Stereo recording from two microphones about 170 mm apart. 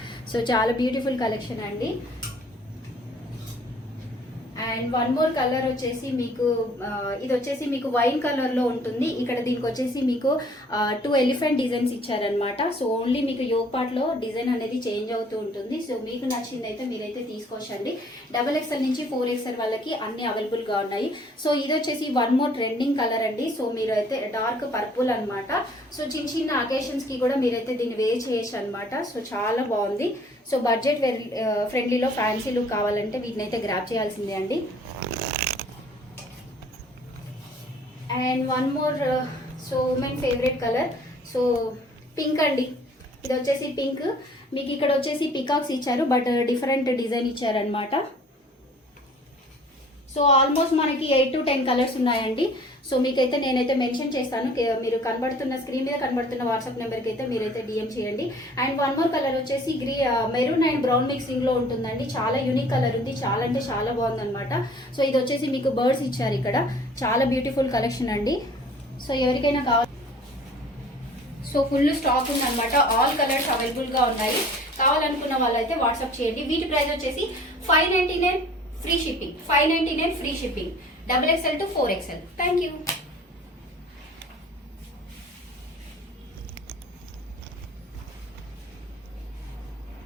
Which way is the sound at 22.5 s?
30° left (ahead or behind).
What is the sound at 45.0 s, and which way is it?
A woman's voice, 25° left (ahead or behind).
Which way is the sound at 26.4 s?
20° left (ahead or behind).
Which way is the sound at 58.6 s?
20° left (ahead or behind).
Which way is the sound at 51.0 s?
35° left (ahead or behind).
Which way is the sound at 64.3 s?
25° left (ahead or behind).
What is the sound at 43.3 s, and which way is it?
A woman's voice, 20° left (ahead or behind).